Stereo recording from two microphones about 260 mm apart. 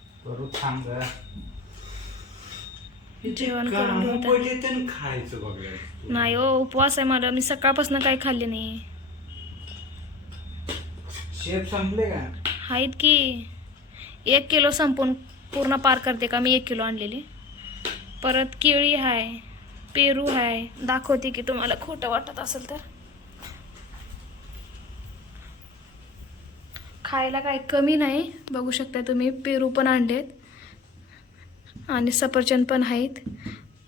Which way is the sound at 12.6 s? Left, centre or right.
Centre.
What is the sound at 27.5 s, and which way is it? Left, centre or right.
A woman's voice, centre.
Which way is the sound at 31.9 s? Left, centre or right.
Left.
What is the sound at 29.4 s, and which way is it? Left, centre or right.
A woman's voice, left.